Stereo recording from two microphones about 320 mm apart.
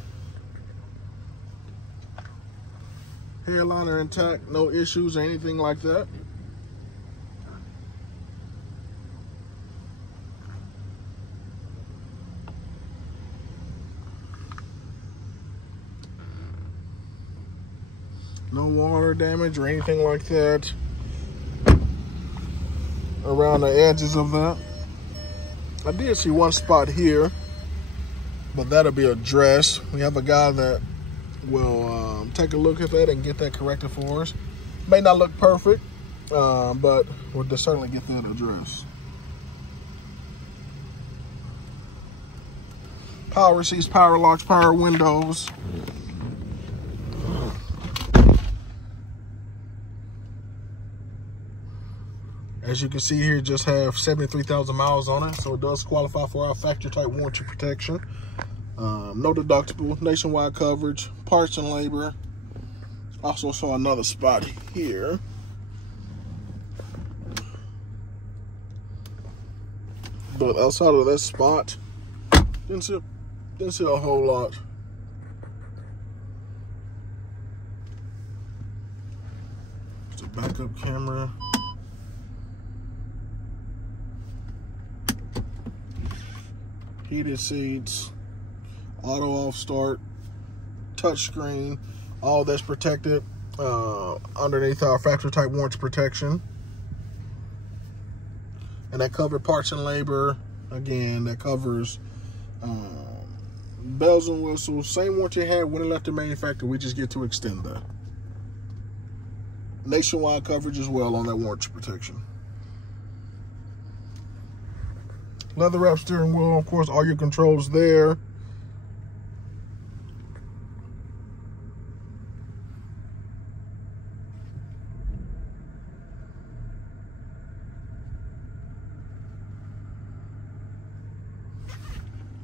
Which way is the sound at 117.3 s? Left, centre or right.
Centre.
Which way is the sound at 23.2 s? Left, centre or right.
Centre.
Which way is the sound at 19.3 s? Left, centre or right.
Centre.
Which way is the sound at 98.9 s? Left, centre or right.
Centre.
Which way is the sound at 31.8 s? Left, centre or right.
Centre.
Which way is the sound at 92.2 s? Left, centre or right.
Right.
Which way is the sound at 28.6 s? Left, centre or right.
Centre.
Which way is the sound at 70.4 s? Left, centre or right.
Right.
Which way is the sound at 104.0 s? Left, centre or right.
Right.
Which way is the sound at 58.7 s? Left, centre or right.
Right.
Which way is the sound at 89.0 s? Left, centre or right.
Right.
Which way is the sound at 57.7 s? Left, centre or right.
Centre.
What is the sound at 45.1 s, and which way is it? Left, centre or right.
Speech, centre.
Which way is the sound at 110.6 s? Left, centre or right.
Centre.